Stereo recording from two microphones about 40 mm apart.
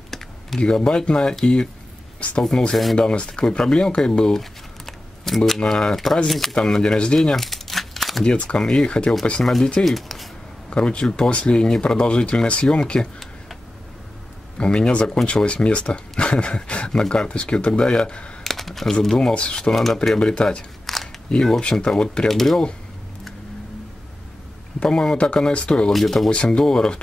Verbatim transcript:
гигабайтная. И столкнулся я недавно с такой проблемкой. Был, был на празднике, там на день рождения детском, и хотел поснимать детей. Короче, после непродолжительной съемки у меня закончилось место на карточке. Вот тогда я задумался, что надо приобретать. И, в общем-то, вот приобрел. По-моему, так она и стоила, где-то восемь долларов.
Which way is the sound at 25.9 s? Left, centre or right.
Centre.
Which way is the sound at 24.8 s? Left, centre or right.
Centre.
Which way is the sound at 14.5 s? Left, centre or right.
Left.